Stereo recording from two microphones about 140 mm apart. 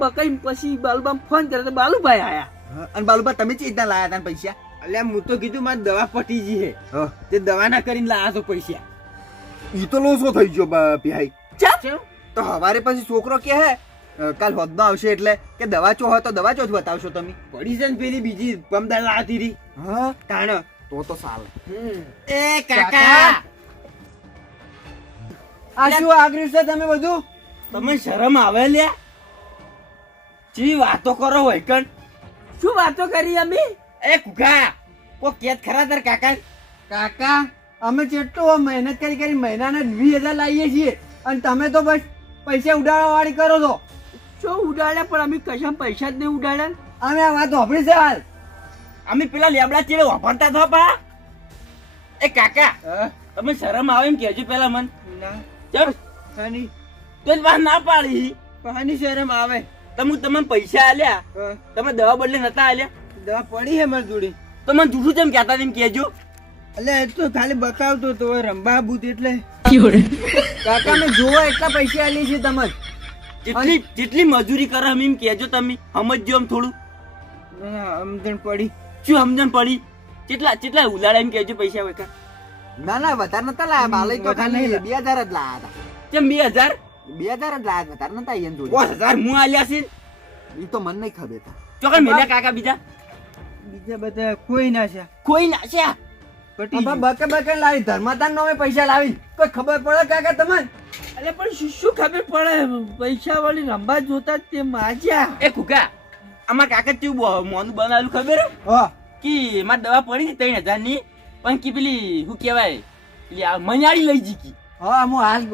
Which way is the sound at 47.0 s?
10° right (ahead or behind).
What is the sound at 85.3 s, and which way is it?
Speech, 30° right (ahead or behind).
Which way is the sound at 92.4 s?
50° right (ahead or behind).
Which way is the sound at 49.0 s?
90° right.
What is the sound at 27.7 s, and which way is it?
Speech, 70° right (ahead or behind).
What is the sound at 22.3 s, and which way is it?
A man's voice, 60° right (ahead or behind).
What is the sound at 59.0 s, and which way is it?
Speech, 70° right (ahead or behind).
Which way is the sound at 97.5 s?
Centre (ahead or behind).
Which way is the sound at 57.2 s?
50° right (ahead or behind).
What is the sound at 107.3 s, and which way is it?
Speech, 40° right (ahead or behind).